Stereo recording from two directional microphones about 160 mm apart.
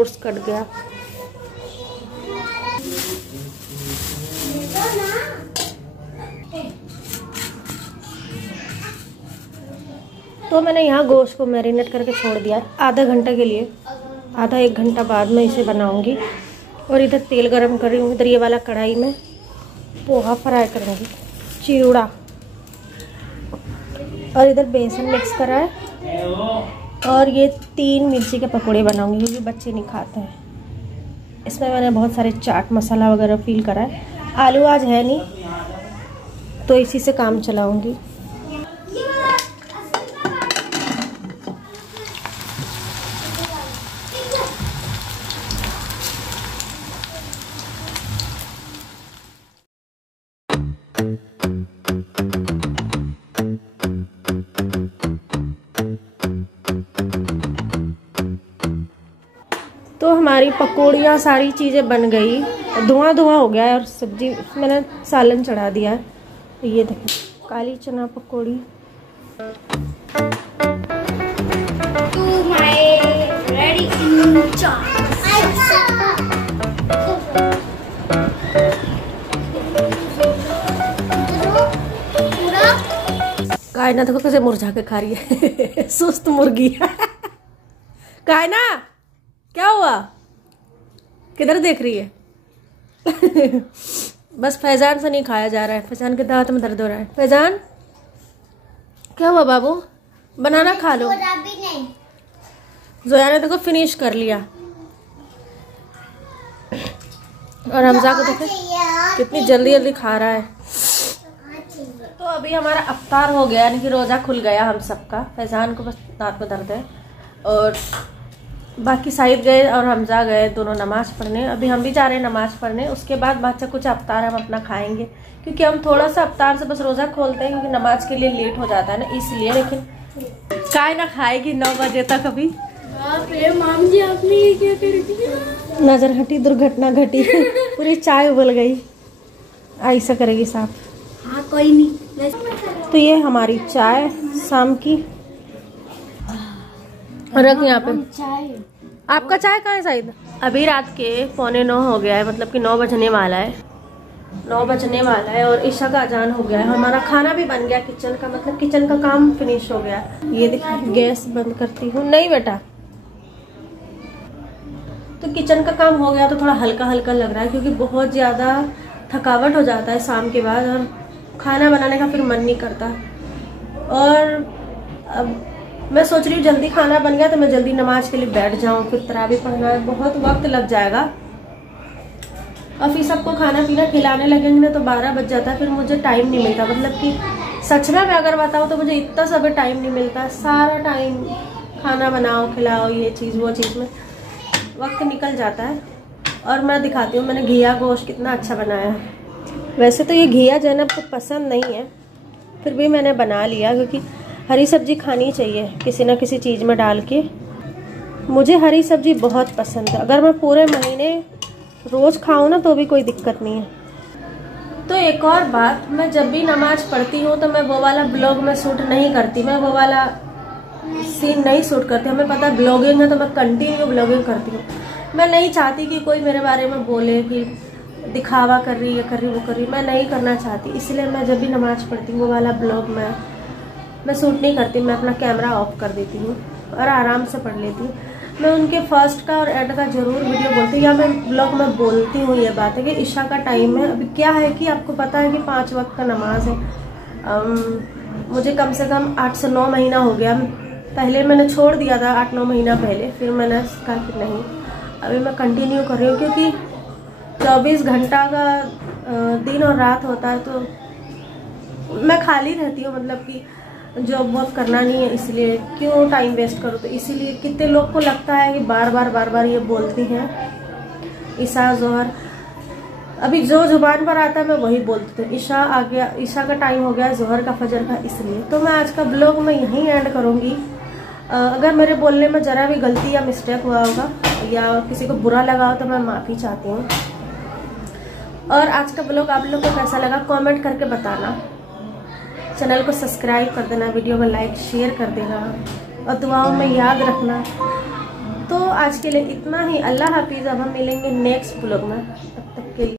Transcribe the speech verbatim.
Course cut गया। तो मैंने यहाँ गोश्त को मैरिनेट करके छोड़ दिया आधा घंटा के लिए। आधा एक घंटा बाद में इसे बनाऊंगी। और इधर तेल गरम कर रही हूँ। इधर ये वाला कढ़ाई में पोहा फ्राई करूँगी, चिवड़ा। और इधर बेसन मिक्स करा है। और ये तीन मिर्ची के पकौड़े बनाऊंगी क्योंकि बच्चे नहीं खाते हैं। इसमें मैंने बहुत सारे चाट मसाला वगैरह फील करा है। आलू आज है नहीं तो इसी से काम चलाऊंगी। तो हमारी पकौड़ियाँ सारी चीज़ें बन गई, धुआं धुआं हो गया है। और सब्जी मैंने सालन चढ़ा दिया है। तो ये देखिए काली चना पकौड़ी। कायना देखो कैसे मुरझा के खा रही है सुस्त मुर्गी। कायना क्या हुआ, किधर देख रही है? बस फैजान से नहीं खाया जा रहा है। फैजान के दांत में दर्द हो रहा है। फैजान क्या हुआ बाबू? बनाना खा लो। जोया ने देखो फिनिश कर लिया। और हमजा को देखो कितनी जल्दी जल्दी खा रहा है। तो अभी हमारा अफ्तार हो गया, यानी कि रोज़ा खुल गया हम सबका। फैजान को बस दांत में दर्द है और बाकी साहिद गए और हमजा गए दोनों नमाज़ पढ़ने। अभी हम भी जा रहे हैं नमाज़ पढ़ने। उसके बाद बादशाह कुछ अफ्तार हम अपना खाएंगे क्योंकि हम थोड़ा सा अफ्तार से बस रोज़ा खोलते हैं क्योंकि नमाज के लिए लेट हो जाता है ना, इसलिए। लेकिन काय ना खाएगी नौ बजे तक। अभी माम जी आपने ये क्या कर दिया? नजर हटी, दुर्घटना घटी। पूरी चाय उबल गई। ऐसा करेगी साहब? हाँ कोई नहीं। तो ये हमारी चाय शाम की रख यहाँ पे। चाय आपका चाय कहाँ है शायद? अभी रात के पौने नौ हो गया है, मतलब कि नौ बजने वाला है। नौ बजने वाला है और ईशा का अजान हो गया है। हमारा खाना भी बन गया किचन का, मतलब किचन का काम फिनिश हो गया। ये देखिए गैस बंद करती हूँ। नहीं बेटा तो किचन का काम हो गया तो थोड़ा हल्का हल्का लग रहा है, क्योंकि बहुत ज़्यादा थकावट हो जाता है शाम के बाद और खाना बनाने का फिर मन नहीं करता। और अब मैं सोच रही हूँ जल्दी खाना बन गया तो मैं जल्दी नमाज के लिए बैठ जाऊँ, फिर तरावी पढ़ना है, बहुत वक्त लग जाएगा। और फिर सबको खाना पीना खिलाने लगेंगे ना तो बारह बज जाता है, फिर मुझे टाइम नहीं मिलता। मतलब कि सच में मैं अगर बताऊँ तो मुझे इतना सब टाइम नहीं मिलता, सारा टाइम खाना बनाओ खिलाओ ये चीज़ वो चीज़ में वक्त निकल जाता है। और मैं दिखाती हूँ मैंने घिया गोश्त कितना अच्छा बनाया है। वैसे तो ये घिया जैनब को पसंद नहीं है, फिर भी मैंने बना लिया, क्योंकि हरी सब्जी खानी चाहिए किसी ना किसी चीज़ में डाल के। मुझे हरी सब्जी बहुत पसंद है, अगर मैं पूरे महीने रोज़ खाऊँ ना तो भी कोई दिक्कत नहीं है। तो एक और बात, मैं जब भी नमाज पढ़ती हूँ तो मैं वो वाला ब्लॉग में शूट नहीं करती, मैं वो वाला सीन नहीं शूट करती। हमें पता है ब्लॉगिंग है तो मैं कंटिन्यू ब्लॉगिंग करती हूँ। मैं नहीं चाहती कि कोई मेरे बारे में बोले कि दिखावा कर रही है कर रही वो कर रही, मैं नहीं करना चाहती। इसलिए मैं जब भी नमाज पढ़ती हूँ वो वाला ब्लॉग मैं मैं शूट नहीं करती, मैं अपना कैमरा ऑफ कर देती हूँ और आराम से पढ़ लेती हूँ। मैं उनके फर्स्ट का और एंड का ज़रूर वीडियो बोलती हूँ, या मैं ब्लॉग में बोलती हूँ ये बात है कि इशा का टाइम है। अभी क्या है कि आपको पता है कि पाँच वक्त का नमाज है। आम, मुझे कम से कम आठ से नौ महीना हो गया, पहले मैंने छोड़ दिया था आठ नौ महीना पहले, फिर मैंने कहा कि नहीं अभी मैं कंटिन्यू कर रही हूँ, क्योंकि चौबीस घंटा का दिन और रात होता है तो मैं खाली रहती हूँ, मतलब कि जॉब वॉब करना नहीं है, इसलिए क्यों टाइम वेस्ट करूँ। तो इसीलिए कितने लोग को लगता है कि बार बार बार बार ये बोलती हैं ईशा जोहर, अभी जो जुबान पर आता है मैं वही बोलती हूँ। ईशा आ गया, ईशा का टाइम हो गया जोहर का फजर का, इसलिए। तो मैं आज का ब्लॉग मैं यहीं एंड करूँगी। अगर मेरे बोलने में ज़रा भी गलती या मिस्टेक हुआ होगा या किसी को बुरा लगा हो तो मैं माफ़ी चाहती हूँ। और आज का ब्लॉग आप लोग को कैसा लगा कमेंट करके बताना। चैनल को सब्सक्राइब कर देना, वीडियो को लाइक शेयर कर देना और दुआओं में याद रखना। तो आज के लिए इतना ही, अल्लाह हाफिज़। अब हम मिलेंगे नेक्स्ट ब्लॉग में, तब तक के लिए।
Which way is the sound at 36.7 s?
10° left (ahead or behind).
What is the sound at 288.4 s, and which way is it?
A woman's voice, 20° left (ahead or behind).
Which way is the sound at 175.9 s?
20° left (ahead or behind).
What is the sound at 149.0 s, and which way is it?
A woman's voice, 20° left (ahead or behind).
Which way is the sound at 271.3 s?
15° left (ahead or behind).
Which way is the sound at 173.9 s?
20° left (ahead or behind).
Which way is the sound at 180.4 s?
20° left (ahead or behind).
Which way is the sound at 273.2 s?
20° left (ahead or behind).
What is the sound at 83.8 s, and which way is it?
A woman's voice, 15° left (ahead or behind).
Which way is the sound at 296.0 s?
20° left (ahead or behind).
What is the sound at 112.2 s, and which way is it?
A woman's voice, 15° left (ahead or behind).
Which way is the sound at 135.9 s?
40° left (ahead or behind).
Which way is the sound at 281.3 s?
20° left (ahead or behind).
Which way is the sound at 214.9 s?
20° left (ahead or behind).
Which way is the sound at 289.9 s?
20° left (ahead or behind).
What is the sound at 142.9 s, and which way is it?
A woman's voice, 15° left (ahead or behind).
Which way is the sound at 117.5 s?
20° left (ahead or behind).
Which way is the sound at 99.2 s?
10° left (ahead or behind).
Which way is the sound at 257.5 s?
15° left (ahead or behind).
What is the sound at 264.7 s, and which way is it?
A woman's voice, 20° left (ahead or behind).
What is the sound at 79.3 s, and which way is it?
Music, centre (ahead or behind).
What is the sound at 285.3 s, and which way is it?
A woman's voice, 20° left (ahead or behind).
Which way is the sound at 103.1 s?
15° left (ahead or behind).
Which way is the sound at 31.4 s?
5° left (ahead or behind).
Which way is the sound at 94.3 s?
10° left (ahead or behind).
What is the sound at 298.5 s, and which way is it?
A woman's voice, 20° left (ahead or behind).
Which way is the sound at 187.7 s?
20° left (ahead or behind).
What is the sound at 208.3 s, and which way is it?
A woman's voice, 15° left (ahead or behind).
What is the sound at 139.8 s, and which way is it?
A woman's voice, 15° left (ahead or behind).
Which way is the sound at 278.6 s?
20° left (ahead or behind).